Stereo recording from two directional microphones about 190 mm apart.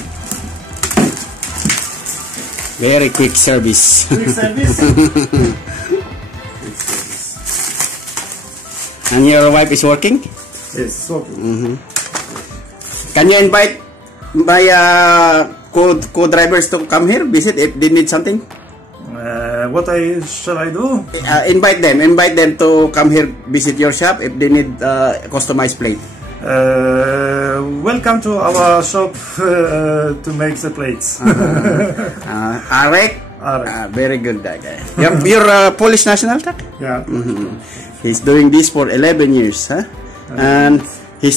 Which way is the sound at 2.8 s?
35° left (ahead or behind).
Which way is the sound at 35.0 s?
Centre (ahead or behind).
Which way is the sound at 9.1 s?
35° left (ahead or behind).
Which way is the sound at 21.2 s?
20° left (ahead or behind).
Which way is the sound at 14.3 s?
15° left (ahead or behind).